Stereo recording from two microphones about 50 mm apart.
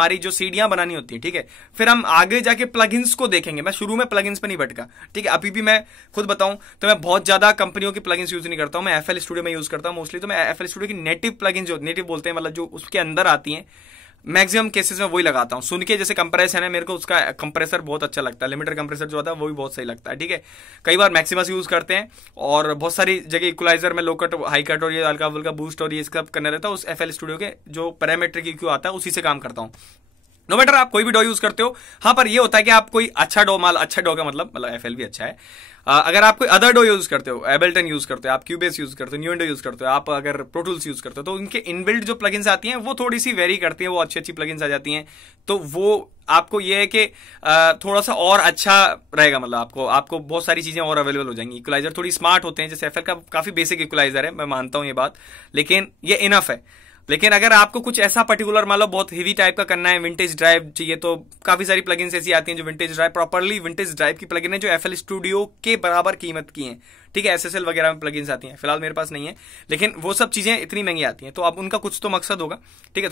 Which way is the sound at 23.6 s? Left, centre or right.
Right.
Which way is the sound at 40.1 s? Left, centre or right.
Right.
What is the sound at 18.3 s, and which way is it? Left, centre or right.
A man's voice, centre.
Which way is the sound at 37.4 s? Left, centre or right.
Centre.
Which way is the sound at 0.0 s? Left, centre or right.
Centre.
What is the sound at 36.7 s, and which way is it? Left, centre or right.
Speech, centre.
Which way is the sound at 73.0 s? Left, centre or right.
Right.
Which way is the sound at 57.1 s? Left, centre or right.
Right.